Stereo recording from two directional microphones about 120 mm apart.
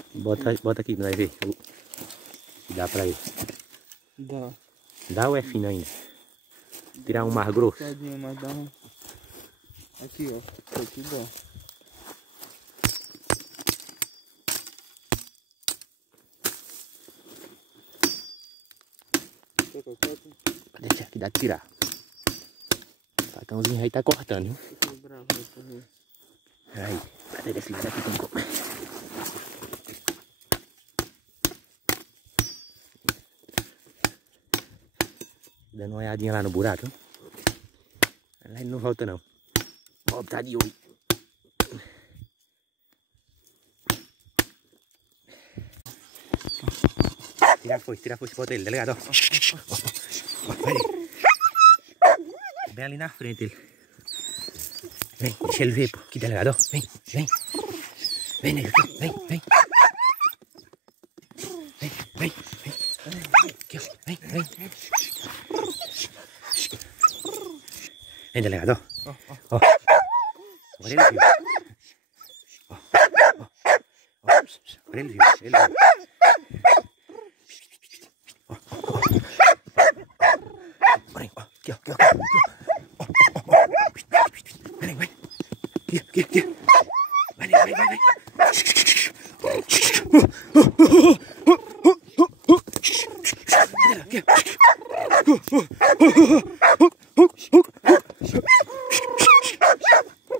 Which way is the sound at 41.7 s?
25° right (ahead or behind).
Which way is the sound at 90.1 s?
20° left (ahead or behind).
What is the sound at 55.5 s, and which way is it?
Speech, 15° left (ahead or behind).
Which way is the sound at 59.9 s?
90° right.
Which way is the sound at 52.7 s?
5° left (ahead or behind).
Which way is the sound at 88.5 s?
20° left (ahead or behind).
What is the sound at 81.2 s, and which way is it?
Speech, 20° left (ahead or behind).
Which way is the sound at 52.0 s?
90° right.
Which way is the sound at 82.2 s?
90° right.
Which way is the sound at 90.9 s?
50° left (ahead or behind).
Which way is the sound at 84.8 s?
15° left (ahead or behind).